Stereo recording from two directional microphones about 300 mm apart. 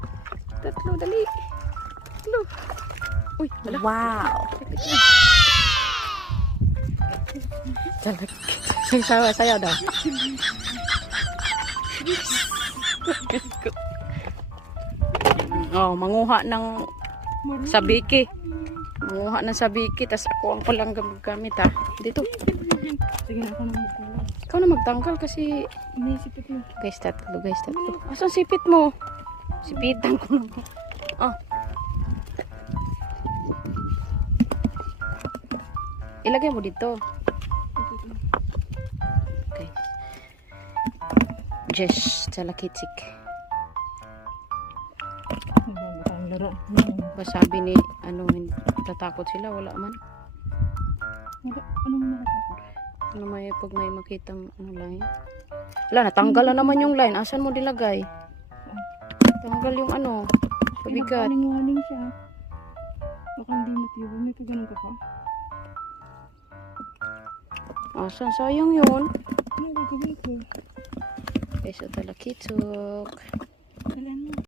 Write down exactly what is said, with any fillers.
Tatlo, dali. Tatlo. Uy, wala. Wow. Sayaw, sayaw daw. Oh, manguha ng sabiki. Manguha ng sabiki, tas ako ang palang gamit ha. Dito. Sige na ako na magtanggal. Ikaw na magtanggal kasi may sipit mo. Guys, tatlo, guys, tatlo. Asan sipit mo? Sipitan ko lang. Oh. Ilagay mo dito. Okay. Jesh, talakitsik. Sabi ni, ano, tatakot sila, wala man. Anong natatakot? Ano may, pag may makitang, ano, line? Wala, natanggal na naman yung line. Asan mo dilagay? Tanggal yung, ano, pabigat. Waling-waling siya. Baka hindi matibo. May kaganon ka pa? Asan? Sayang yun. Ano gagawin ko? Okay, so talakitsok. Kailan mo?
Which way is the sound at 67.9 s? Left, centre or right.
Centre.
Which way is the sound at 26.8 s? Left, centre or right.
Centre.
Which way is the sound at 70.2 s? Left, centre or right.
Right.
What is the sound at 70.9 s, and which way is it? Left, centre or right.
Music, centre.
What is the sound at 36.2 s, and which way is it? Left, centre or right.
Speech, centre.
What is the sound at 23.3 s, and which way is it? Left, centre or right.
Speech, left.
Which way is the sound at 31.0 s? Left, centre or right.
Centre.